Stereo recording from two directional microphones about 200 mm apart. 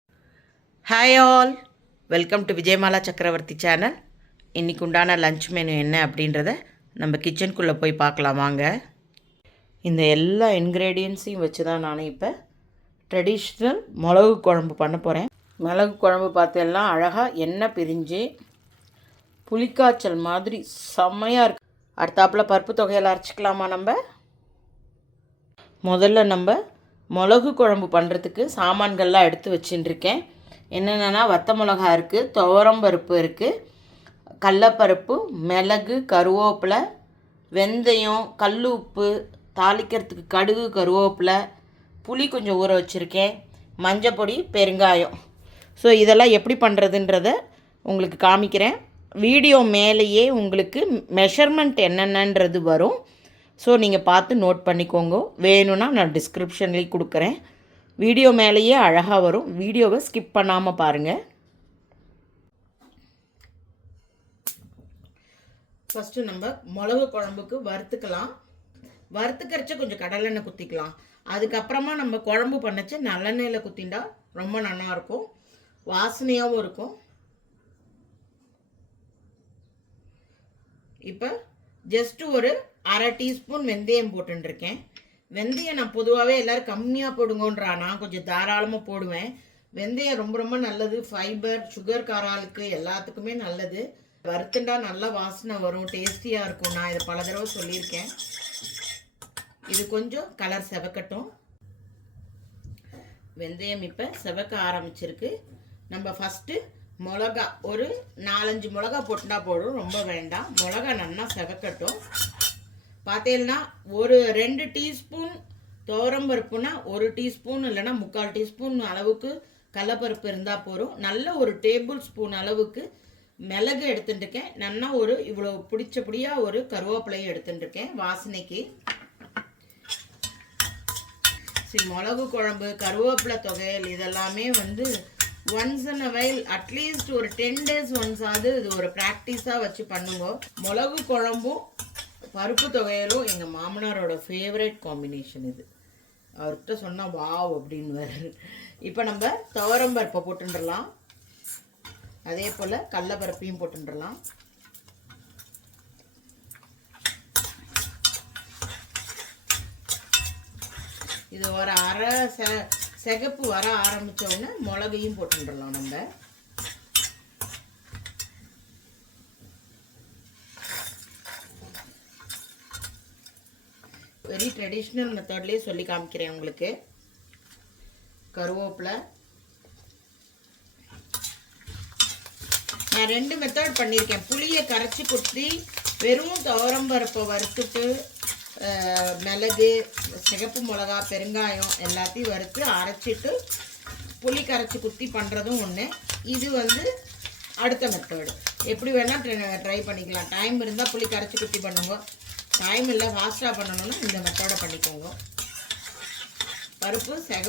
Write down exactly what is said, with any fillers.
Hi all, welcome to Vijayamala சக்கரவர்த்தி channel. இன்றைக்கு உண்டான லன்ச் மெனு என்ன அப்படின்றத நம்ம கிச்சனுக்குள்ளே போய் பார்க்கலாம் வாங்க. இந்த எல்லா இன்க்ரீடியன்ஸையும் வச்சு தான் நான் இப்போ ட்ரெடிஷ்னல் மிளகு குழம்பு பண்ண போகிறேன். மிளகு குழம்பு பார்த்தெல்லாம் அழகாக எண்ணெய் பிரிஞ்சு புளிக்காய்ச்சல் மாதிரி செம்மையாக இருக்குது. அடுத்தாப்பில் பருப்பு தொகையில் அரைச்சிக்கலாமா? நம்ம முதல்ல நம்ம மிளகு குழம்பு பண்ணுறதுக்கு சாமான்கள்லாம் எடுத்து வச்சுட்டுருக்கேன். என்னென்னா வத்த மிளகா இருக்குது, துவரம்பருப்பு இருக்குது, கடலப்பருப்பு, மிளகு, கருவேப்பிலை, வெந்தயம், கல் உப்பு, தாளிக்கிறதுக்கு கடுகு, கருவேப்பிலை, புளி கொஞ்சம் ஊற வச்சுருக்கேன், மஞ்சள் பொடி, பெருங்காயம். ஸோ இதெல்லாம் எப்படி பண்ணுறதுன்றத உங்களுக்கு காமிக்கிறேன். வீடியோ மேலேயே உங்களுக்கு மெஷர்மெண்ட் என்னென்னன்றது வரும். ஸோ நீங்கள் பார்த்து நோட் பண்ணிக்கோங்க. வேணும்னா நான் டிஸ்கிரிப்ஷன்லேயும் கொடுக்குறேன். வீடியோ மேலேயே அழகாக வரும். வீடியோவை ஸ்கிப் பண்ணாமல் பாருங்கள். ஃபஸ்ட்டு நம்ம மிளகு குழம்புக்கு வறுத்துக்கலாம். வறுத்துக்கரைச்ச கொஞ்சம் கடலெண்ணெய் குத்திக்கலாம். அதுக்கப்புறமா நம்ம குழம்பு பண்ணச்சு நல்லெண்ணெயில் குத்திண்டா ரொம்ப நல்லாயிருக்கும், வாசனையாகவும் இருக்கும். இப்போ ஜஸ்ட்டு ஒரு அரை டீஸ்பூன் வெந்தயம் போட்டுருக்கேன். வெந்தயம் நான் பொதுவாகவே எல்லோரும் கம்மியாக போடுங்கன்றா, நான் கொஞ்சம் தாராளமாக போடுவேன். வெந்தயம் ரொம்ப ரொம்ப நல்லது. ஃபைபர், சுகர் காராளுக்கு எல்லாத்துக்குமே நல்லது. வறுத்துண்டா நல்லா வாசனை வரும், டேஸ்டியாக இருக்கும். நான் இதை பல தடவை சொல்லியிருக்கேன். இது கொஞ்சம் கலர் செவக்கட்டும். வெந்தயம் இப்போ செவக்க ஆரம்பிச்சிருக்கு. நம்ம ஃபஸ்ட்டு மிளகா ஒரு நாலஞ்சு மிளகா போட்டுனா போடும், ரொம்ப வேண்டாம். மிளகா நல்லா செவக்கட்டும். பார்த்தீங்கன்னா ஒரு ரெண்டு டீஸ்பூன் துவரம்பருப்புனா ஒரு டீஸ்பூன் இல்லைன்னா முக்கால் டீஸ்பூன் அளவுக்கு கடலப்பருப்பு இருந்தால் போதும். நல்ல ஒரு டேபிள் ஸ்பூன் அளவுக்கு மிளகு எடுத்துட்டுருக்கேன். நல்லா ஒரு இவ்வளோ பிடிச்சபடியாக ஒரு கருவேப்பிலையும் எடுத்துட்டுருக்கேன் வாசனைக்கு. சரி, மிளகு குழம்பு, கருவேப்பிலை தொகையல் இதெல்லாமே வந்து once in a while, at least ஒரு டென் டேஸ் ஒன்ஸ் ஆகுது இது ஒரு ப்ராக்டிஸாக வச்சு பண்ணுங்க. மிளகு குழம்பும் பருப்பு தொகையலும் எங்கள் மாமனாரோட ஃபேவரட் காம்பினேஷன். இது அவர்கிட்ட சொன்னால் வாவ் அப்படின்னு வர்றாரு. இப்போ நம்ம துவரம்பருப்பை போட்டுடலாம். அதே போல் கடலப்பருப்பையும் போட்டுடலாம். இது ஒரு அரை செ செகப்பு வர ஆரம்பித்தோடனே மிளகையும் போட்டுடலாம். நம்ம வெரி ட்ரெடிஷ்னல் மெத்தட்லேயே சொல்லி காமிக்கிறேன் உங்களுக்கு. கருவேப்பிலை நான் ரெண்டு மெத்தட் பண்ணியிருக்கேன். புளியை கரைச்சி குத்தி வெறும் துவரம்பருப்பை வறுத்துட்டு மிளகு, சிகப்பு மிளகா, பெருங்காயம் எல்லாத்தையும் வறுத்து அரைச்சிட்டு புளி கரைச்சி குத்தி பண்ணுறதும் ஒன்று. இது வந்து அடுத்த மெத்தடு. எப்படி வேணால் ட்ரை பண்ணிக்கலாம். டைம் இருந்தால் புளி கரைச்சி குத்தி பண்ணுங்க, டைம் இல்லை ஃபாஸ்ட்டாக பண்ணணும்னா இந்த மெத்தடை பண்ணிக்கோங்க. பருப்பு செக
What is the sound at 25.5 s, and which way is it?
A woman's voice, 5° left (ahead or behind).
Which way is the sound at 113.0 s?
50° left (ahead or behind).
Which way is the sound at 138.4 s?
55° left (ahead or behind).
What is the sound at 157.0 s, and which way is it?
Stir, 5° right (ahead or behind).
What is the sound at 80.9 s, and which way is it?
Speech, 50° left (ahead or behind).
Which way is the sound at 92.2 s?
50° left (ahead or behind).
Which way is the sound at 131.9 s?
50° left (ahead or behind).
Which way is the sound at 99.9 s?
50° left (ahead or behind).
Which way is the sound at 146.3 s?
45° left (ahead or behind).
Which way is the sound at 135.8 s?
50° left (ahead or behind).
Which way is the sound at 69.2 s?
50° left (ahead or behind).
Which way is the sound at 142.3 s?
50° left (ahead or behind).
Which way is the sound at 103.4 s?
50° left (ahead or behind).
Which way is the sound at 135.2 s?
5° right (ahead or behind).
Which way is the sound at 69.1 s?
45° left (ahead or behind).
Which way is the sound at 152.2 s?
40° left (ahead or behind).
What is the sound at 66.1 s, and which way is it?
Speech, 50° left (ahead or behind).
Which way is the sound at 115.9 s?
45° left (ahead or behind).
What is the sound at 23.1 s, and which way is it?
A woman's voice, centre (ahead or behind).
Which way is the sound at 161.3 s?
45° left (ahead or behind).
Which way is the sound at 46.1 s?
Centre (ahead or behind).